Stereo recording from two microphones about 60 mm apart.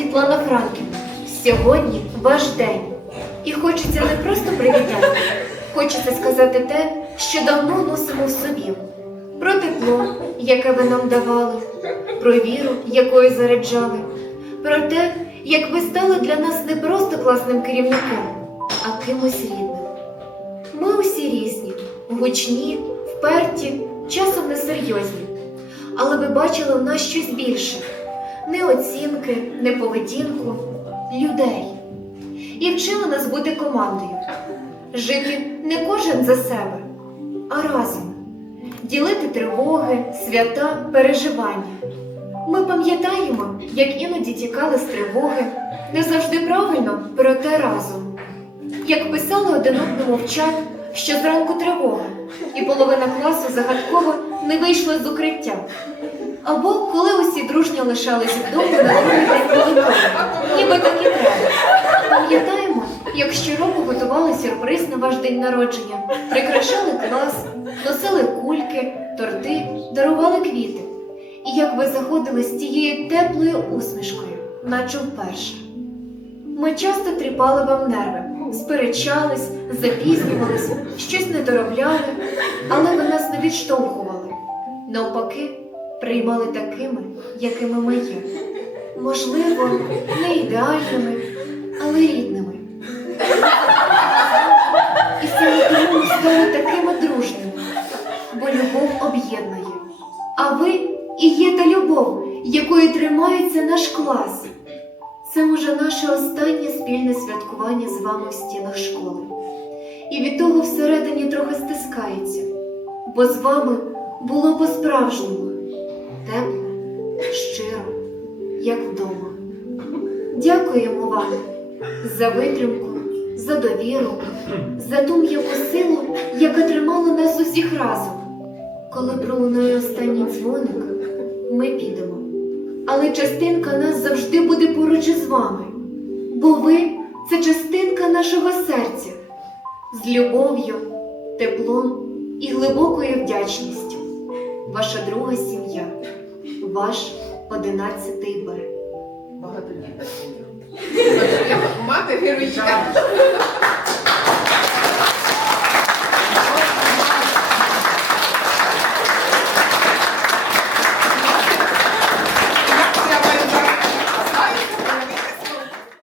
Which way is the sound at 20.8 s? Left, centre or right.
Centre.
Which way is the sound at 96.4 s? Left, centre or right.
Centre.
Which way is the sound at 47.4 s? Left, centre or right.
Centre.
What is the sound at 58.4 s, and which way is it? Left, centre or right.
Speech, left.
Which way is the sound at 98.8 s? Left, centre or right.
Centre.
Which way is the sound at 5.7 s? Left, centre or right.
Centre.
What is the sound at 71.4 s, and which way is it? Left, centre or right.
A woman's voice, centre.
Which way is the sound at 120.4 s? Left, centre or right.
Centre.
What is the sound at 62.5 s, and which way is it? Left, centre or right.
A woman's voice, centre.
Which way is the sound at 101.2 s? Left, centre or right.
Centre.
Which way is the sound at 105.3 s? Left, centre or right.
Centre.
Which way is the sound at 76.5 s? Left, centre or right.
Centre.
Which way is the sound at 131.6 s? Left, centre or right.
Centre.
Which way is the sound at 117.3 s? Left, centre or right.
Centre.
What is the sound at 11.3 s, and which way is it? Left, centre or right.
A woman's voice, centre.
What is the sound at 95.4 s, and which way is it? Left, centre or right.
Chuckle, centre.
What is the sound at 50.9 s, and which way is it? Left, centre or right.
A woman's voice, centre.